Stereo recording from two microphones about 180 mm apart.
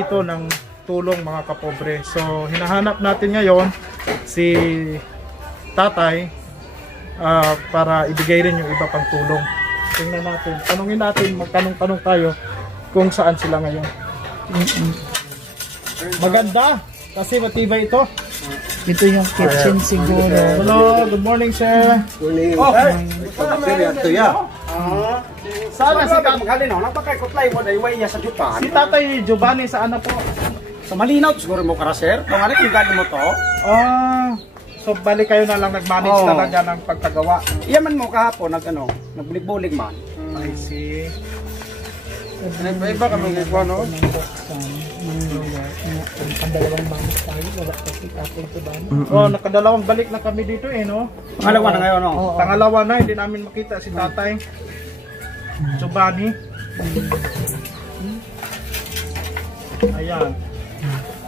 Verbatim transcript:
ito ng tulong mga kapobre. So hinahanap natin ngayon si tatay uh, para ibigay rin yung iba pang tulong. Tingnan natin, tanungin natin, magtanong-tanong tayo kung saan sila ngayon. Maganda kasi matibay ito. Ito yung kitchen siguro. Hello, good morning sir. Good morning. Oh, ito ya. Ah, sana si tatay no, nagpakay-kutlay mo dai way niya sa Japan. Si Tatay Giovanni saan na po? Sa Malinaw siguro mo kara sir. Kung ano yung gani mo to? Ah, so balik kayo na lang nag-manage oh. talaga ng pagtagawa. Iyaman mo kahapon nag ano, nagbulig-bulig man. Hmm. I see. Iba kami nagkuha no? Nakadalawang balik tayo, wala kasi Tatay Giovanni. Oh, nakadalawang balik na kami dito eh no? Pangalawa na ngayon no? Oh, pangalawa na, hindi namin makita si Tatay Giovanni. Ayan.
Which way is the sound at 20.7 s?
25° right (ahead or behind).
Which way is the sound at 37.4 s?
45° left (ahead or behind).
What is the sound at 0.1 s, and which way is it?
Speech, 5° right (ahead or behind).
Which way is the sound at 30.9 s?
5° right (ahead or behind).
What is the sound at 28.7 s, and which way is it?
Speech, 15° right (ahead or behind).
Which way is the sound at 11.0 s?
10° right (ahead or behind).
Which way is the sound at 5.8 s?
Centre (ahead or behind).